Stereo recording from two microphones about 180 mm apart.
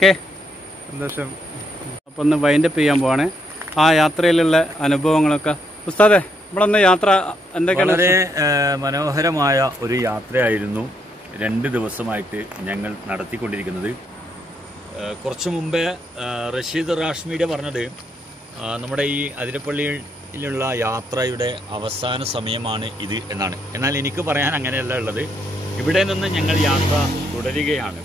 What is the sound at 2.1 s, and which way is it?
A man's voice, centre (ahead or behind).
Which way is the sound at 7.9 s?
15° right (ahead or behind).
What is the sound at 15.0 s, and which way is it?
Speech, centre (ahead or behind).